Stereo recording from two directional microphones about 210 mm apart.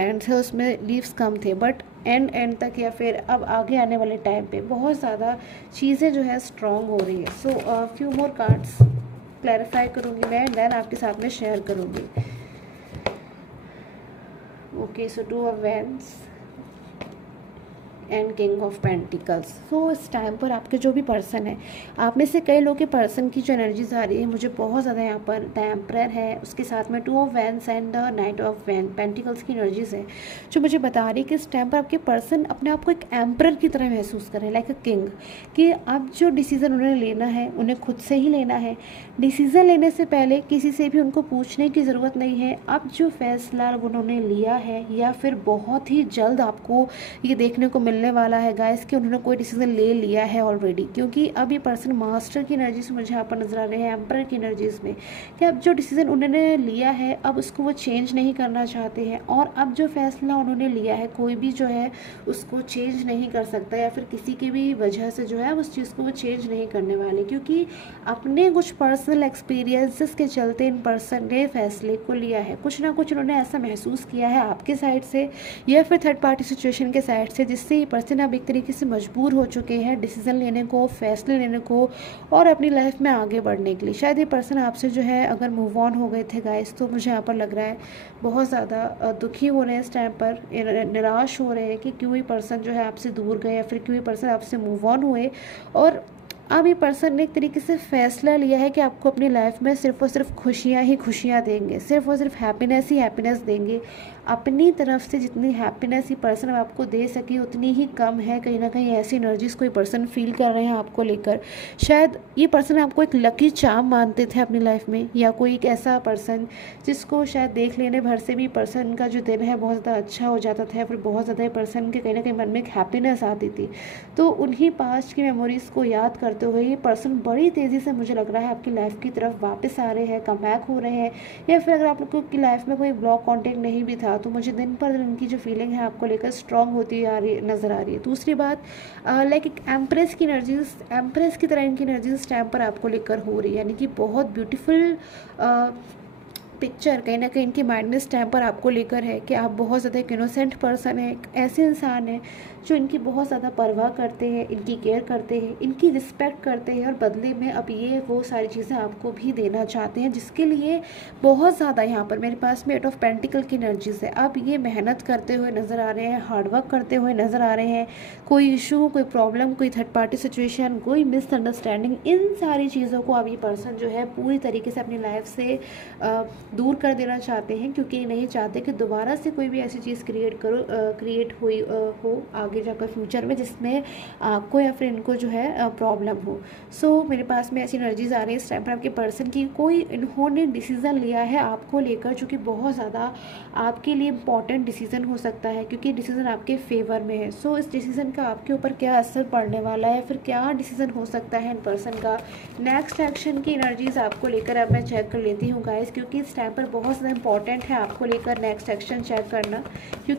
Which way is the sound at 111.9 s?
55° right (ahead or behind).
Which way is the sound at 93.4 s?
50° right (ahead or behind).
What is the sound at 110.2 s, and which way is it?
A woman's voice, 30° right (ahead or behind).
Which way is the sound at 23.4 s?
50° right (ahead or behind).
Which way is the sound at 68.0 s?
50° right (ahead or behind).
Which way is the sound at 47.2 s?
50° right (ahead or behind).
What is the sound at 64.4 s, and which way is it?
A woman's voice, 55° right (ahead or behind).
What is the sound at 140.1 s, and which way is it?
A woman's voice, 55° right (ahead or behind).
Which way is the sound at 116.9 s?
55° right (ahead or behind).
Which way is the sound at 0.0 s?
40° right (ahead or behind).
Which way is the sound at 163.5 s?
50° right (ahead or behind).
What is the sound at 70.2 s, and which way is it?
A woman's voice, 50° right (ahead or behind).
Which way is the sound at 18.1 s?
55° right (ahead or behind).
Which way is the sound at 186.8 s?
40° right (ahead or behind).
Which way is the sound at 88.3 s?
55° right (ahead or behind).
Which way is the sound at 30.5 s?
40° right (ahead or behind).